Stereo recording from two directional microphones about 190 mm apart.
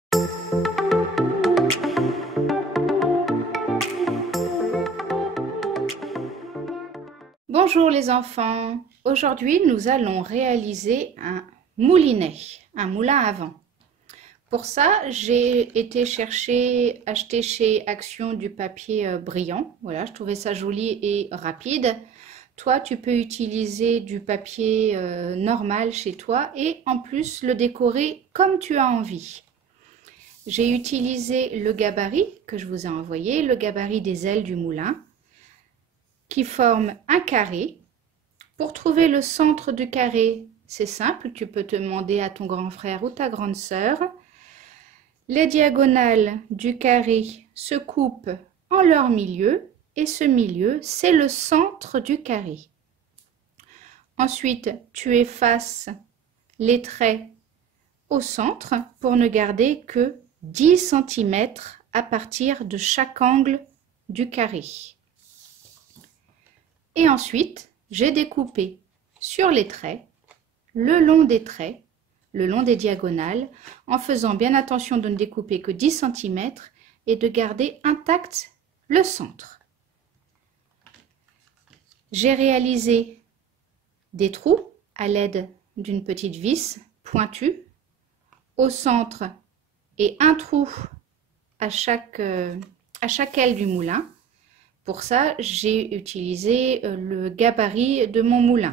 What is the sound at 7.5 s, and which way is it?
Speech, 35° right (ahead or behind).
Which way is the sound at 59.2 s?
40° right (ahead or behind).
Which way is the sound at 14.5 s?
35° right (ahead or behind).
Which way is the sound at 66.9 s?
40° right (ahead or behind).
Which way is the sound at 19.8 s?
35° right (ahead or behind).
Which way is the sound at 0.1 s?
Centre (ahead or behind).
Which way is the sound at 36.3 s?
35° right (ahead or behind).